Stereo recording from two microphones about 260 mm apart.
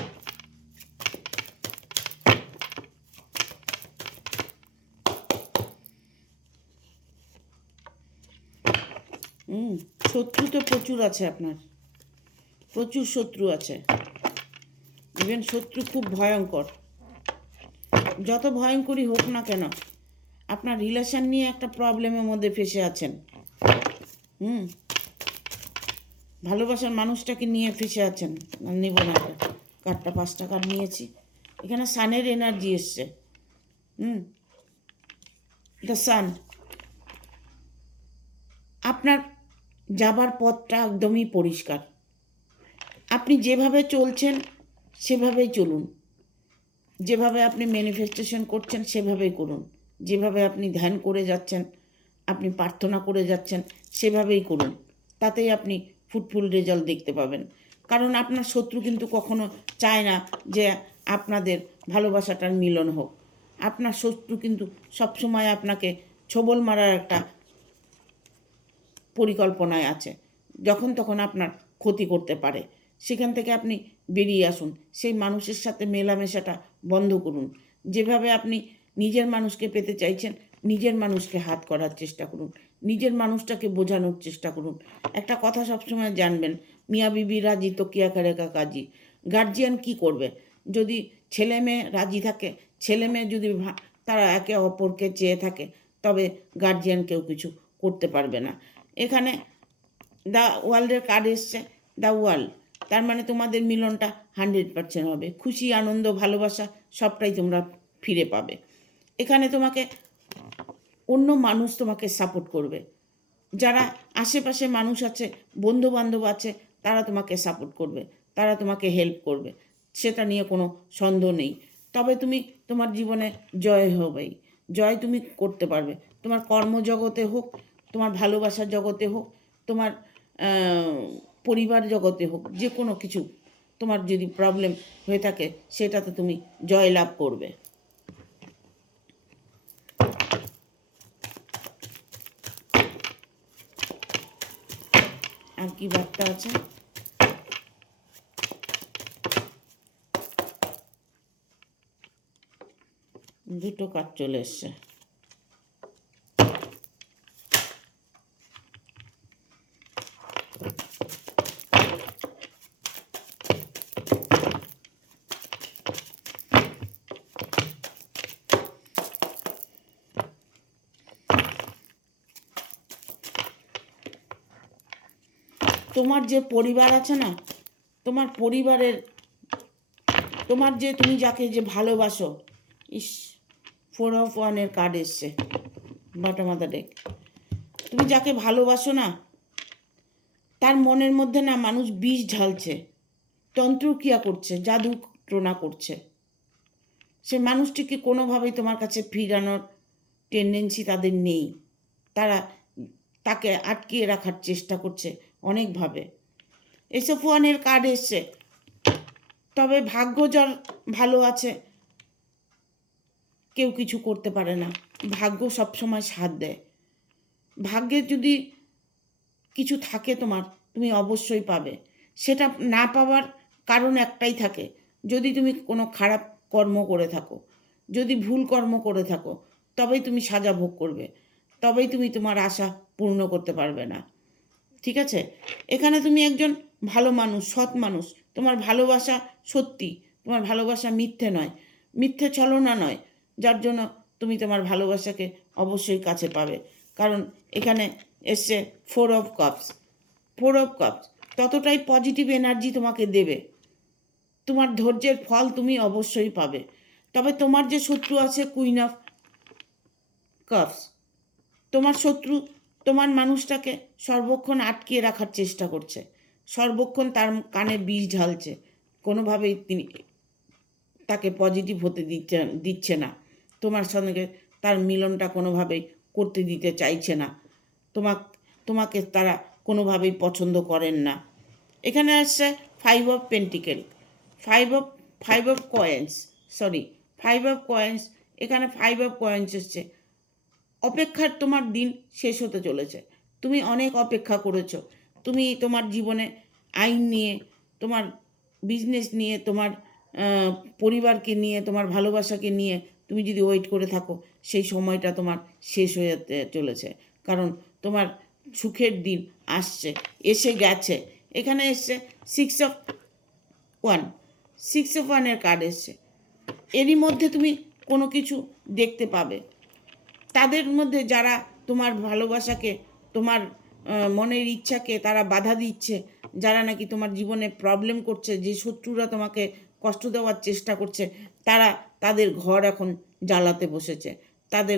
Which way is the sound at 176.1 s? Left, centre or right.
Right.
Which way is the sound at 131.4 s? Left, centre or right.
Centre.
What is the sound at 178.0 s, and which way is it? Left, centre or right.
Speech, right.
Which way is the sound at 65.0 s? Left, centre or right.
Right.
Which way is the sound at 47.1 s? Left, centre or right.
Right.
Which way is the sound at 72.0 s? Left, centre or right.
Right.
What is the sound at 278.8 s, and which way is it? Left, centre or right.
Speech, centre.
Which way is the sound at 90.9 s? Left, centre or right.
Right.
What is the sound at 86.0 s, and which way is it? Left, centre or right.
Speech, right.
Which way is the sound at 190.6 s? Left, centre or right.
Right.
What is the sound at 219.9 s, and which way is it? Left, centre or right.
Speech, right.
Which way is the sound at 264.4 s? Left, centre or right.
Right.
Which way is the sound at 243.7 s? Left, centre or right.
Centre.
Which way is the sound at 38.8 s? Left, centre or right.
Right.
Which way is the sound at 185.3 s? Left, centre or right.
Right.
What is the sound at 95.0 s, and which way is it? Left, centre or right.
A woman's voice, centre.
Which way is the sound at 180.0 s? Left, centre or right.
Right.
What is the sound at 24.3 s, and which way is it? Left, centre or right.
Speech, right.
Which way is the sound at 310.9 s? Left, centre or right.
Right.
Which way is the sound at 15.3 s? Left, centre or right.
Right.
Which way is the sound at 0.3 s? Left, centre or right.
Right.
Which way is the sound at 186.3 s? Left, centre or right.
Right.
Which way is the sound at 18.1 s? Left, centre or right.
Right.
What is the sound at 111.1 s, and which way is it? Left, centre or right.
Speech, centre.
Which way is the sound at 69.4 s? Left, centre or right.
Right.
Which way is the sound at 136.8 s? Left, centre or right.
Right.